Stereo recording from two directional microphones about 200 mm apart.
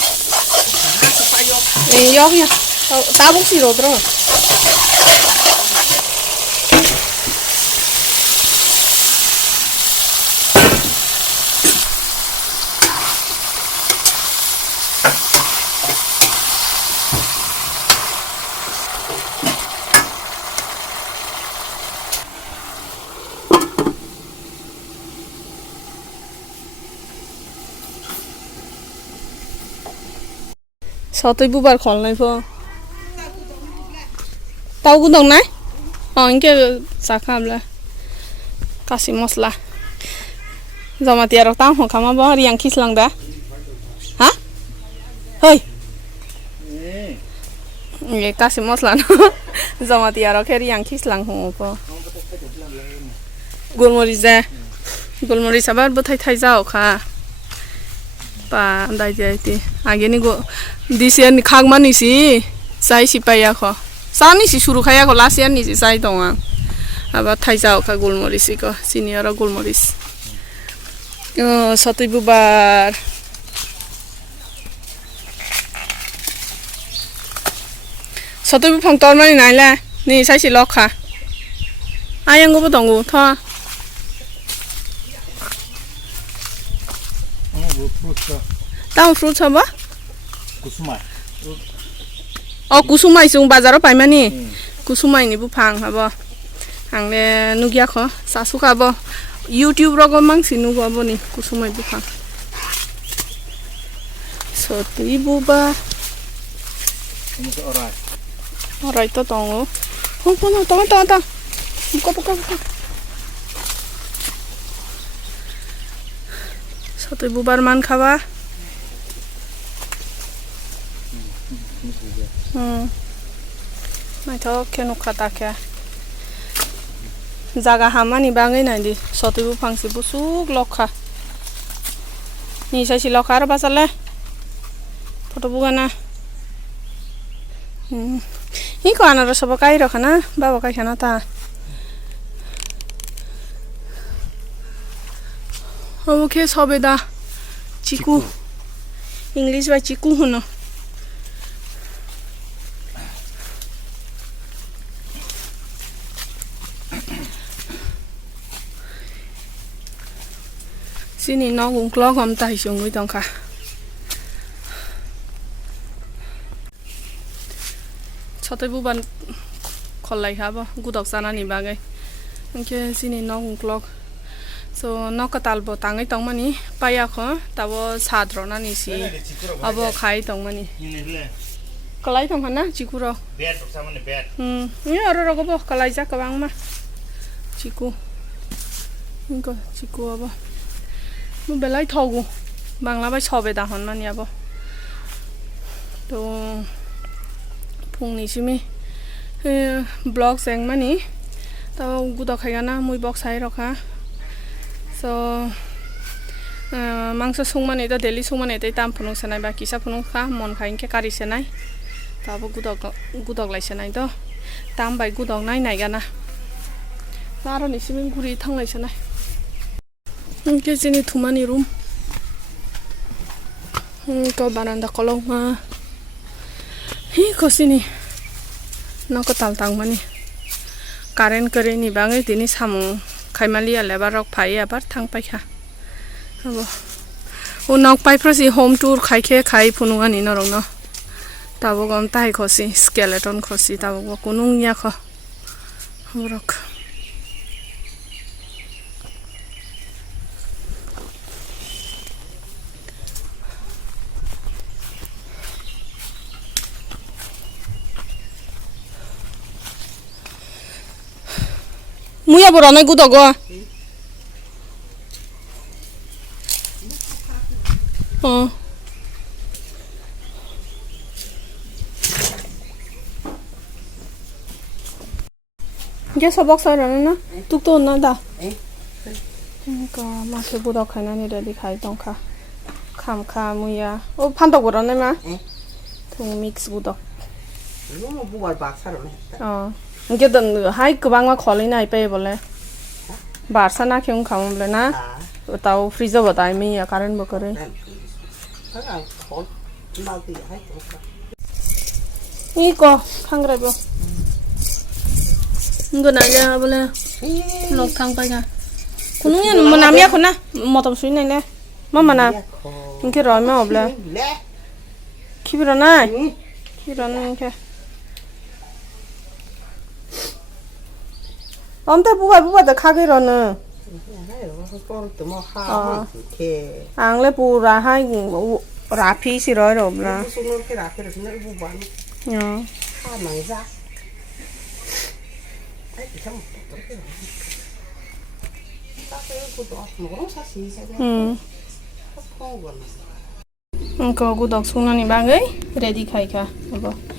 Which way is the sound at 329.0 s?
Centre (ahead or behind).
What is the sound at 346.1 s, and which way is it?
A woman's voice, 30° left (ahead or behind).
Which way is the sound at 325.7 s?
10° right (ahead or behind).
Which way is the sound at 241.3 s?
15° left (ahead or behind).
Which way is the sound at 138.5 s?
20° left (ahead or behind).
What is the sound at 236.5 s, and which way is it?
Speech, 15° right (ahead or behind).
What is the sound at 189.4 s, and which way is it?
Speech, 15° right (ahead or behind).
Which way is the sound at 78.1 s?
Centre (ahead or behind).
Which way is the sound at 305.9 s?
5° right (ahead or behind).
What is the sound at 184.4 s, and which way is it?
A woman's voice, centre (ahead or behind).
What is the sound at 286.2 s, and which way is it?
Speech, centre (ahead or behind).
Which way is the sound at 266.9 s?
40° left (ahead or behind).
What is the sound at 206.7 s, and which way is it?
Speech, centre (ahead or behind).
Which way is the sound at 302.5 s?
15° right (ahead or behind).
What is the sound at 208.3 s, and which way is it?
Speech, centre (ahead or behind).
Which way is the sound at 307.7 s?
10° right (ahead or behind).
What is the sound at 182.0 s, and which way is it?
A woman's voice, centre (ahead or behind).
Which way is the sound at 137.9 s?
10° left (ahead or behind).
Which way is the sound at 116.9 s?
5° left (ahead or behind).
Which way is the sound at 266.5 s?
45° left (ahead or behind).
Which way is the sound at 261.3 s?
5° left (ahead or behind).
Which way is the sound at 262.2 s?
10° left (ahead or behind).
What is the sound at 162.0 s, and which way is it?
A woman's voice, centre (ahead or behind).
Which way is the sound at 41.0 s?
5° right (ahead or behind).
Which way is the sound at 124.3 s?
5° right (ahead or behind).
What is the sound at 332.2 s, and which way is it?
Speech, 15° left (ahead or behind).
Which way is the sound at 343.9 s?
5° left (ahead or behind).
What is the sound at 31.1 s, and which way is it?
A woman's voice, 15° left (ahead or behind).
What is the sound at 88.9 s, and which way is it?
Speech, 15° left (ahead or behind).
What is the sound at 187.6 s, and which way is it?
Speech, centre (ahead or behind).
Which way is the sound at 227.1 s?
10° right (ahead or behind).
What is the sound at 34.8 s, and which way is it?
Speech, 25° left (ahead or behind).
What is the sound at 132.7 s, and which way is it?
Speech, 5° left (ahead or behind).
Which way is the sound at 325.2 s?
5° left (ahead or behind).